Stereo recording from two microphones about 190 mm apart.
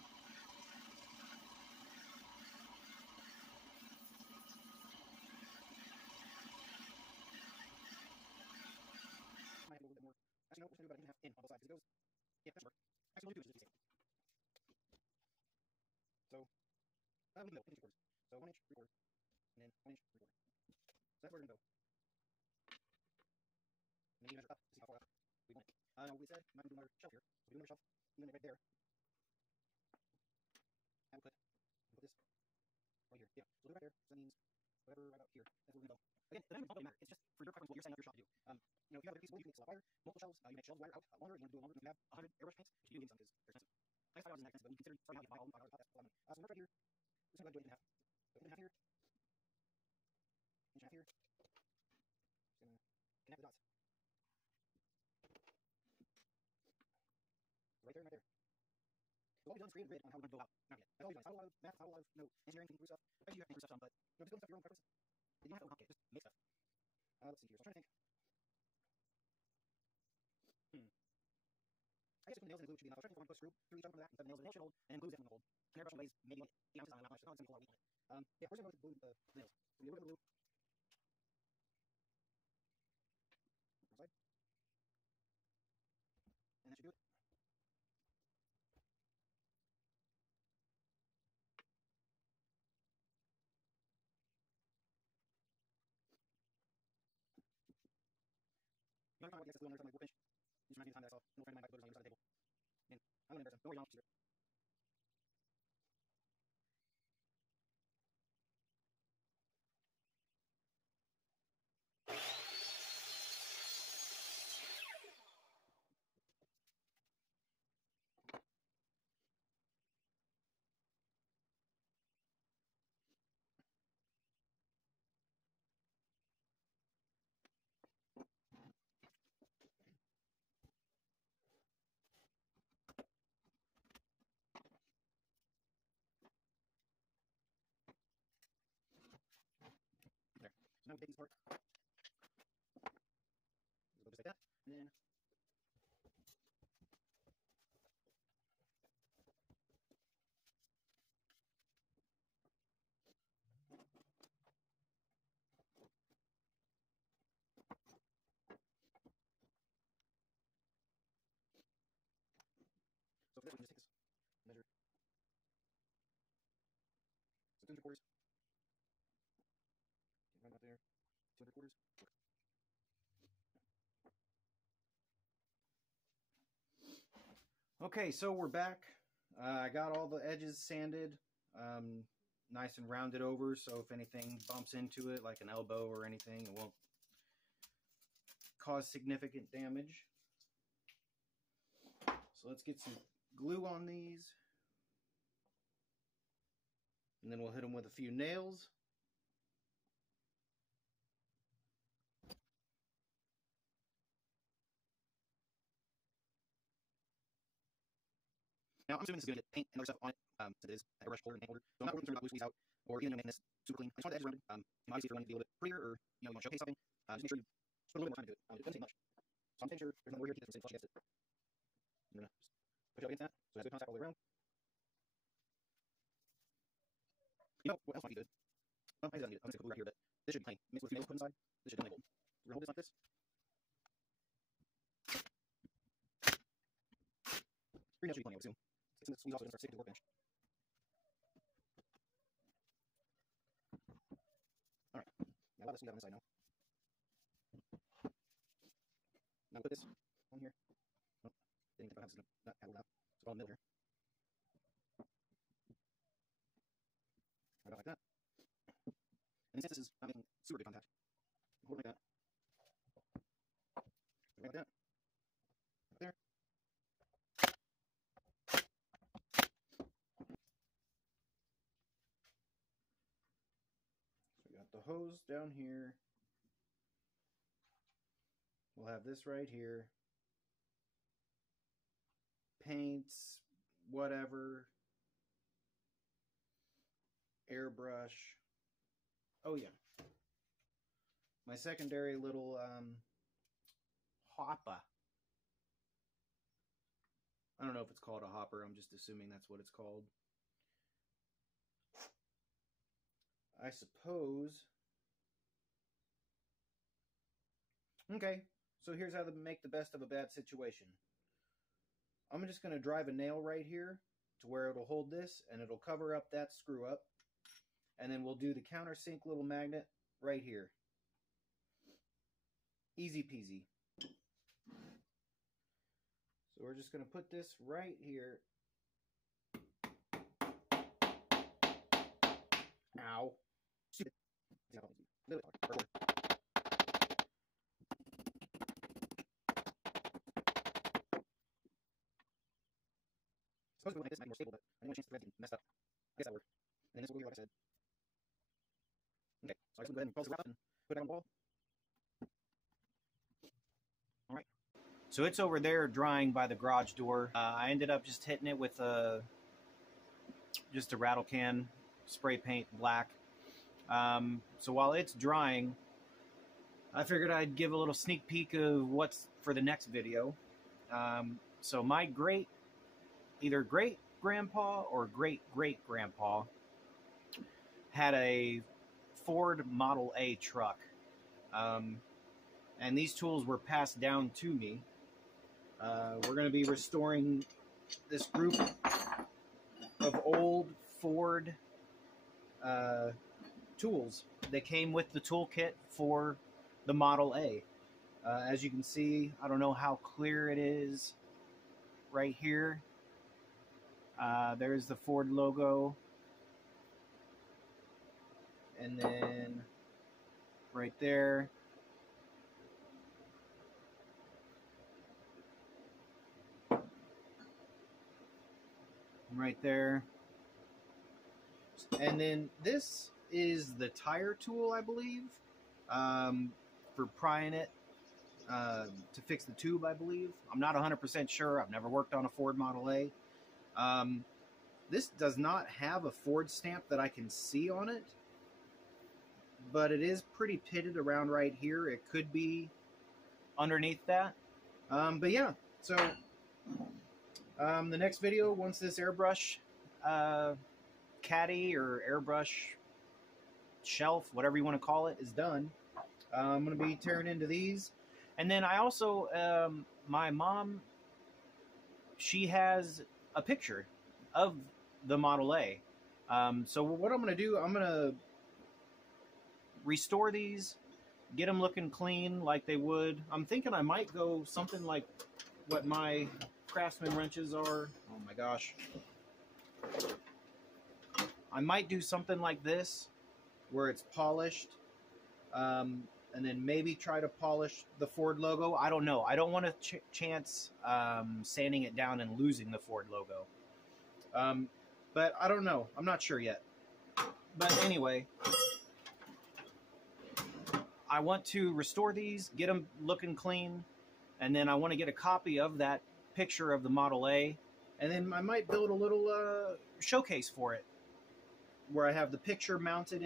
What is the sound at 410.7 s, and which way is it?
Speech, 5° right (ahead or behind).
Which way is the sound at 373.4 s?
Centre (ahead or behind).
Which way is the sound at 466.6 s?
5° right (ahead or behind).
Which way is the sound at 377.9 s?
Centre (ahead or behind).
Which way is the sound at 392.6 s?
5° right (ahead or behind).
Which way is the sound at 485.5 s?
Centre (ahead or behind).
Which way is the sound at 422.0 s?
Centre (ahead or behind).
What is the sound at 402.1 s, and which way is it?
Speech, 5° right (ahead or behind).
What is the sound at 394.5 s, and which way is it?
Speech, centre (ahead or behind).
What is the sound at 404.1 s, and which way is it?
Speech, 5° right (ahead or behind).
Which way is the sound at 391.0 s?
5° right (ahead or behind).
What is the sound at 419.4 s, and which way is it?
Speech, 5° right (ahead or behind).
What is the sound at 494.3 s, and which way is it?
Speech, centre (ahead or behind).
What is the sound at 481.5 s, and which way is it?
Speech, centre (ahead or behind).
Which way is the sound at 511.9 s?
Centre (ahead or behind).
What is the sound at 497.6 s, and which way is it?
Speech, 5° right (ahead or behind).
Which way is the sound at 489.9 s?
5° right (ahead or behind).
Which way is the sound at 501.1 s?
Centre (ahead or behind).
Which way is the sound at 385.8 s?
20° right (ahead or behind).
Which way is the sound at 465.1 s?
5° right (ahead or behind).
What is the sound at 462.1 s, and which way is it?
Speech, 5° right (ahead or behind).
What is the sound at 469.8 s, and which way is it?
Speech, centre (ahead or behind).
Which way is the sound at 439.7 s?
Centre (ahead or behind).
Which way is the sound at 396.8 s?
5° right (ahead or behind).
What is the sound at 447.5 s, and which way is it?
Speech, centre (ahead or behind).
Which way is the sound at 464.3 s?
5° right (ahead or behind).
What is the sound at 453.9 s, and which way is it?
Speech, centre (ahead or behind).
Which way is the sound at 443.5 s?
5° right (ahead or behind).